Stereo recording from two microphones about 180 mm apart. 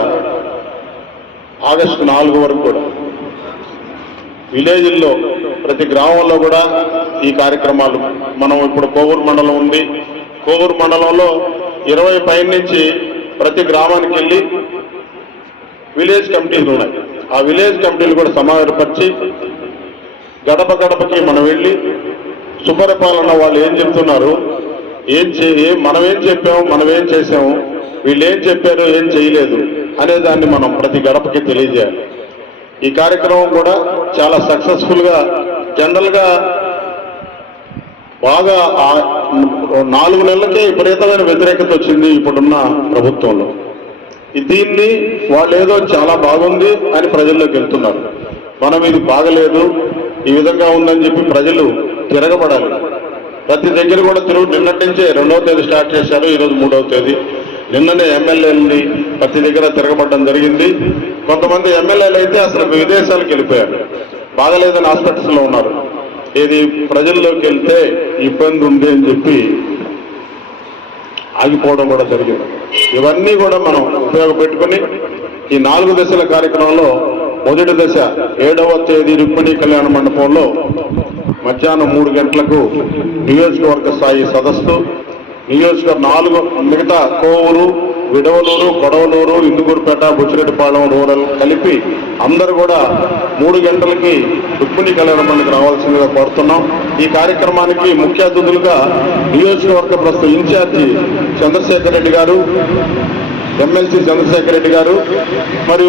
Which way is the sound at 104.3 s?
35° left (ahead or behind).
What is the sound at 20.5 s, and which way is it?
A man's voice, 35° left (ahead or behind).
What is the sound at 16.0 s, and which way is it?
A man's voice, 35° left (ahead or behind).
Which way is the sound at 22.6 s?
35° left (ahead or behind).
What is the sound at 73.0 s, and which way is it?
A man's voice, 35° left (ahead or behind).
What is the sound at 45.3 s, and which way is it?
A man's voice, 35° left (ahead or behind).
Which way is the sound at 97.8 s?
30° left (ahead or behind).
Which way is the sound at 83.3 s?
35° left (ahead or behind).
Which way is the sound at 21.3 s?
35° left (ahead or behind).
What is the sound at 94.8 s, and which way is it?
A man's voice, 35° left (ahead or behind).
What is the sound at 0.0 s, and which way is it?
Radio, 40° left (ahead or behind).